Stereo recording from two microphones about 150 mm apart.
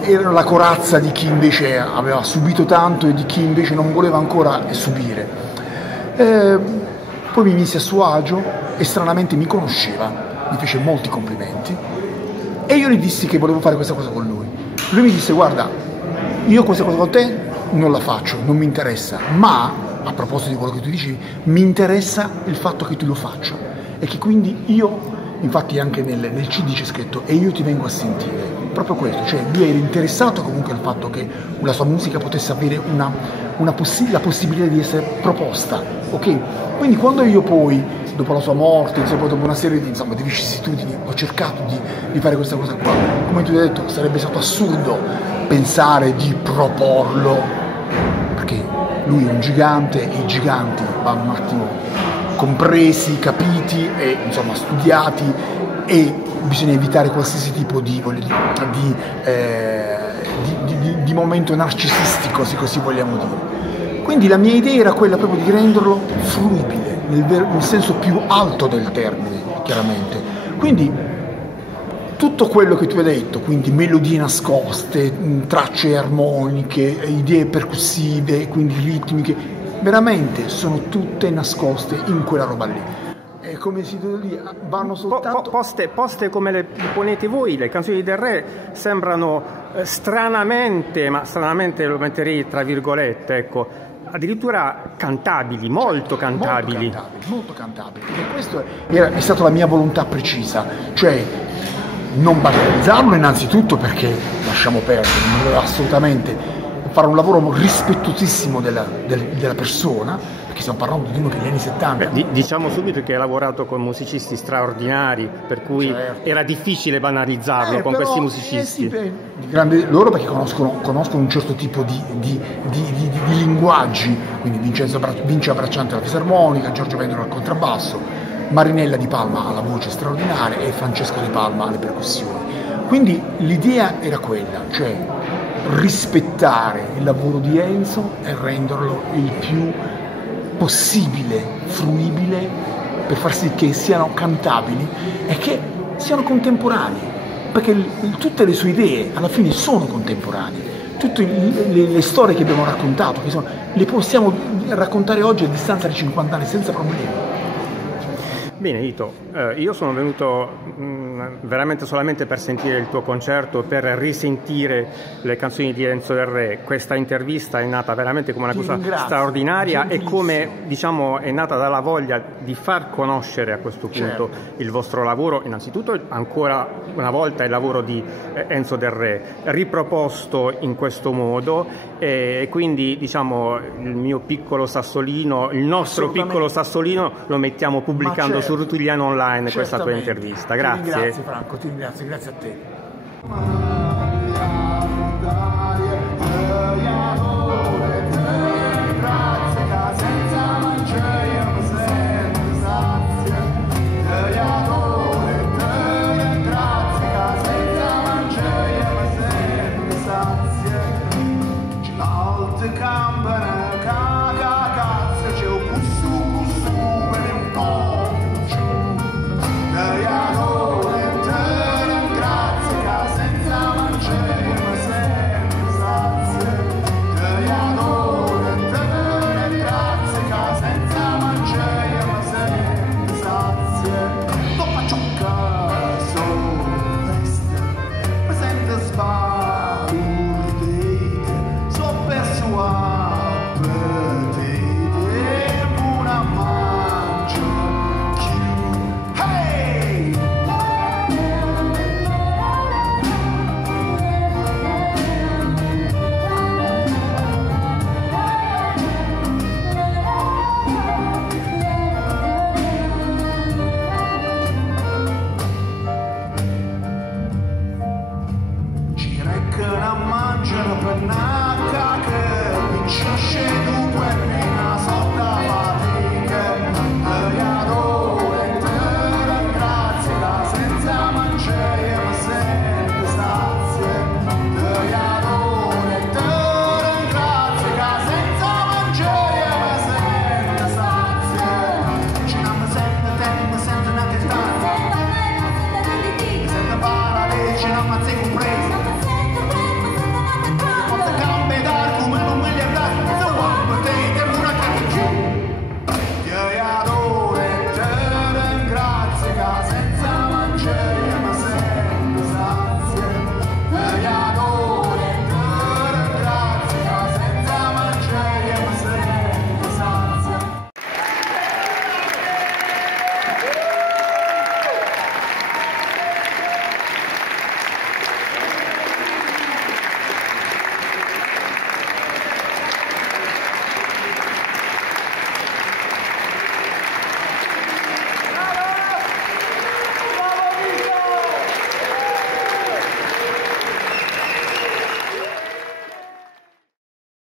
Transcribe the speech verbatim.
Era la corazza di chi invece aveva subito tanto e di chi invece non voleva ancora subire. Eh, poi mi mise a suo agio e stranamente mi conosceva, mi fece molti complimenti e io gli dissi che volevo fare questa cosa con lui. Lui mi disse: guarda, io questa cosa con te non la faccio, non mi interessa, ma a proposito di quello che tu dici, mi interessa il fatto che tu lo faccia e che quindi io, infatti anche nel, nel C D c'è scritto, e io ti vengo a sentire. Proprio questo, cioè lui era interessato comunque al fatto che la sua musica potesse avere una, una possi- la possibilità di essere proposta, ok? Quindi quando io poi, dopo la sua morte, insomma, dopo una serie di, insomma, di vicissitudini, ho cercato di, di fare questa cosa qua, come tu hai detto, sarebbe stato assurdo pensare di proporlo, perché lui è un gigante e i giganti vanno un attimo compresi, capiti e insomma studiati, e bisogna evitare qualsiasi tipo di, di, di, eh, di, di, di momento narcisistico, se così vogliamo dire. Quindi la mia idea era quella proprio di renderlo fruibile, nel, ver- nel senso più alto del termine, chiaramente. Quindi tutto quello che tu hai detto, quindi melodie nascoste, tracce armoniche, idee percussive, quindi ritmiche, veramente sono tutte nascoste in quella roba lì. E come si dice lì, vanno soltanto... Poste, poste come le ponete voi, le canzoni del re sembrano eh, stranamente, ma stranamente lo metterei tra virgolette, ecco, addirittura cantabili, molto cantabili. Molto cantabili, molto cantabili, perché questo era, è stata la mia volontà precisa, cioè non banalizzarlo innanzitutto, perché lasciamo perdere, non doveva assolutamente fare un lavoro rispettosissimo della, del, della persona, perché stiamo parlando di uno che negli anni settanta... Beh, diciamo subito che hai lavorato con musicisti straordinari, per cui certo, era difficile banalizzarlo eh, con però, questi musicisti. Eh sì, beh, grande, loro perché conoscono, conoscono un certo tipo di, di, di, di, di, di linguaggi, quindi Vincenzo Vince Abbracciante alla fisarmonica, Giorgio Vendolo al contrabbasso, Marinella Di Palma alla voce straordinaria e Francesco Di Palma alle percussioni. Quindi l'idea era quella, cioè rispettare il lavoro di Enzo e renderlo il più possibile fruibile, per far sì che siano cantabili e che siano contemporanei, perché l- tutte le sue idee alla fine sono contemporanee. Tutte le, le storie che abbiamo raccontato, che sono, le possiamo raccontare oggi a distanza di cinquanta anni senza problemi. Bene Ito, eh, io sono venuto mh, veramente solamente per sentire il tuo concerto, per risentire le canzoni di Enzo Del Re. Questa intervista è nata veramente come una cosa straordinaria e come, diciamo, è nata dalla voglia di far conoscere a questo punto certo. il vostro lavoro, innanzitutto ancora una volta il lavoro di eh, Enzo Del Re, riproposto in questo modo, e quindi diciamo il mio piccolo sassolino, il nostro piccolo sassolino lo mettiamo pubblicando su Rutiliano Online questa tua intervista. Grazie. Ti ringrazio Franco, ti ringrazio, grazie a te.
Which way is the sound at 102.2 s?
5° right (ahead or behind).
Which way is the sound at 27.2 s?
5° right (ahead or behind).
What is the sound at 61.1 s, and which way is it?
A man's voice, centre (ahead or behind).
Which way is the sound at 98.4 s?
5° right (ahead or behind).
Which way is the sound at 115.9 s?
30° right (ahead or behind).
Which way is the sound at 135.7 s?
5° right (ahead or behind).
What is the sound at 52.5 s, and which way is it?
A man's voice, 5° right (ahead or behind).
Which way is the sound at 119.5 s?
5° right (ahead or behind).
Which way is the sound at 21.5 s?
Centre (ahead or behind).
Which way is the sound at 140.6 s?
Centre (ahead or behind).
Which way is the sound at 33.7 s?
5° right (ahead or behind).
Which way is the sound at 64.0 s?
Centre (ahead or behind).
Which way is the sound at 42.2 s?
5° left (ahead or behind).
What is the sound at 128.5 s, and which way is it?
Speech, centre (ahead or behind).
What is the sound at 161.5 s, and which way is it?
A woman's voice, 15° right (ahead or behind).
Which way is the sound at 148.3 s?
10° right (ahead or behind).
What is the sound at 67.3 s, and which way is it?
A man's voice, centre (ahead or behind).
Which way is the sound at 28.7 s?
5° right (ahead or behind).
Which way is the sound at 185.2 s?
20° right (ahead or behind).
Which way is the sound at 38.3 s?
Centre (ahead or behind).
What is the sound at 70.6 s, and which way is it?
Speech, centre (ahead or behind).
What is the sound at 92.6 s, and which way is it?
Speech, 15° right (ahead or behind).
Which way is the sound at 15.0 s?
Centre (ahead or behind).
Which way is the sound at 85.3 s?
15° right (ahead or behind).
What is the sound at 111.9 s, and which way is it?
Speech, 25° right (ahead or behind).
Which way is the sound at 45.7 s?
Centre (ahead or behind).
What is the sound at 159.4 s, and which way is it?
A woman's voice, 15° right (ahead or behind).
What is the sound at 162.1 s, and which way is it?
A man's voice, 20° right (ahead or behind).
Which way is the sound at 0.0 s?
Centre (ahead or behind).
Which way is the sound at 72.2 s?
Centre (ahead or behind).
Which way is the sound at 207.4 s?
25° right (ahead or behind).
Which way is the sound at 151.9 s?
10° right (ahead or behind).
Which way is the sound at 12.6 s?
Centre (ahead or behind).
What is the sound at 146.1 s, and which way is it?
A woman's voice, 10° right (ahead or behind).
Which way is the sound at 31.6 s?
5° right (ahead or behind).